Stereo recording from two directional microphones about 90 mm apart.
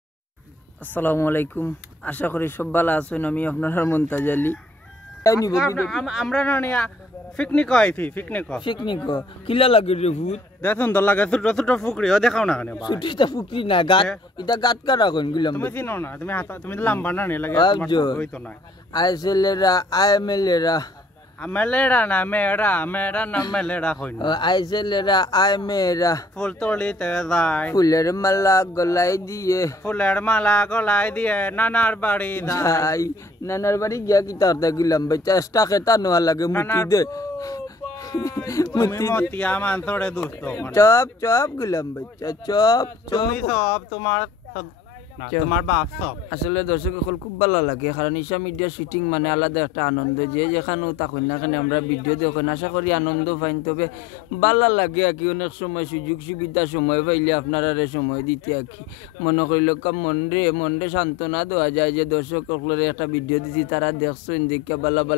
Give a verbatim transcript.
আসসালামু আলাইকুম, আশা করি সব ভালো আছেন। আমি আপনার মুনতাজ আলী। আমরা না পিকনিক আইছি, পিকনিক পিকনিক কিলা লাগে রে ভূত দেখুন তো লাগে ছোট ছোট ফুকরি ও দেখাও না কেন ছোটটা ফুকরি না গাত এটা গাত কাটা কোন গিলাম তুমি চিনো না তুমি হাত তুমি লম্বা না নে লাগে হইতো না আইসেলেরা আইমেলেরা আমেলেরা না মেরা মেরা না মেলেরা হই না আইসেলেরা আইমেরা ফুল তোলিতে যায় ফুলের মালা গলায় দিয়ে ফুলের মালা গলায় দিয়ে নানার বাড়ি যায় নানার বাড়ি গিয়া কি তার দেখিলাম চেষ্টা খেতা নোয়া লাগে মুতি দে মুতি মতিয়া মান থোড়ে দোস্ত চপ চপ গিলাম বাচ্চা চপ তুমি সব তোমার তোমার বাপ সব আসলে দর্শক সকল খুব ভালো লাগে, কারণ ঈশা মিডিয়া শুটিং মানে আলাদা একটা আনন্দ। যে যেখানেও তখন না কেন আমরা ভিডিও দেখেন, আশা করি আনন্দ পাইন। তবে ভালো লাগে আর কি, অনেক সময় সুযোগ সুবিধা সময় পাইলে আপনারা সময় দিতে আর কি মনে করিল মন রে মন রে সান্ত্বনা দেওয়া যায় যে দর্শক সকলের একটা ভিডিও দিচ্ছি, তারা দেখছেন দেখে ভালো ভালো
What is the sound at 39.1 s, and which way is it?
Speech, 15° left (ahead or behind).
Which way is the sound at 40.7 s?
30° left (ahead or behind).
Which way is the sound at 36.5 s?
30° left (ahead or behind).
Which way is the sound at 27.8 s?
40° left (ahead or behind).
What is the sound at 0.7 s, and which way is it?
Speech, 20° left (ahead or behind).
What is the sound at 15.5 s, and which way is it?
Speech, 20° left (ahead or behind).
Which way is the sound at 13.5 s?
70° left (ahead or behind).